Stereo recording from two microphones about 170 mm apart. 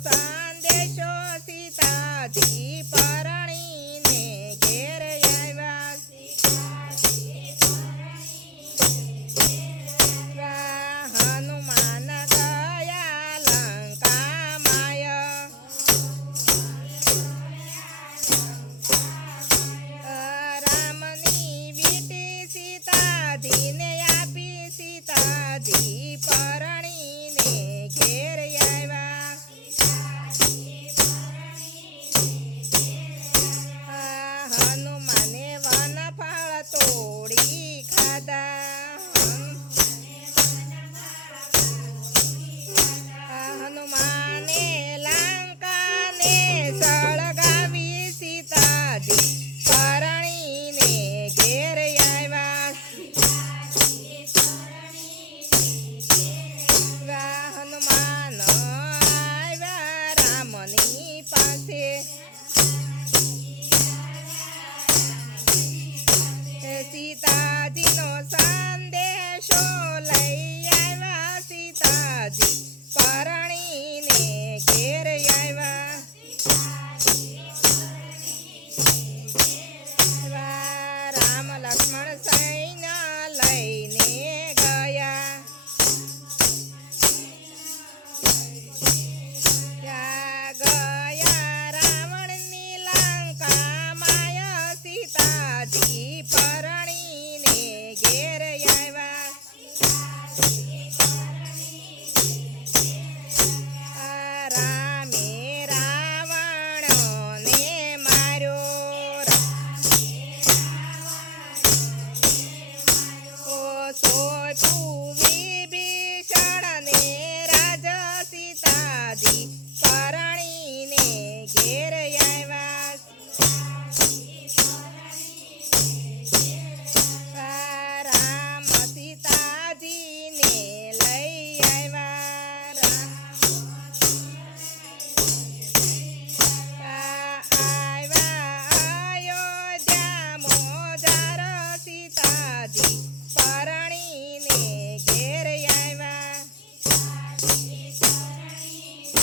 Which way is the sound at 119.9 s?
55° right (ahead or behind).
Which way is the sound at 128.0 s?
50° right (ahead or behind).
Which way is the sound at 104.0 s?
60° right (ahead or behind).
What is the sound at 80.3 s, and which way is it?
Music, 55° right (ahead or behind).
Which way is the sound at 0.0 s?
60° right (ahead or behind).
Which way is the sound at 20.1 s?
55° right (ahead or behind).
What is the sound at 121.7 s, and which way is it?
Music, 55° right (ahead or behind).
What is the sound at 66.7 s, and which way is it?
Music, 55° right (ahead or behind).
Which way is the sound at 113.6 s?
60° right (ahead or behind).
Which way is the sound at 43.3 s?
55° right (ahead or behind).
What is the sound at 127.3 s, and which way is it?
Music, 55° right (ahead or behind).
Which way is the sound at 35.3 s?
50° right (ahead or behind).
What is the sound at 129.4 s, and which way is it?
Tambourine, 55° right (ahead or behind).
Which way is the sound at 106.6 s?
55° right (ahead or behind).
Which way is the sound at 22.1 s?
55° right (ahead or behind).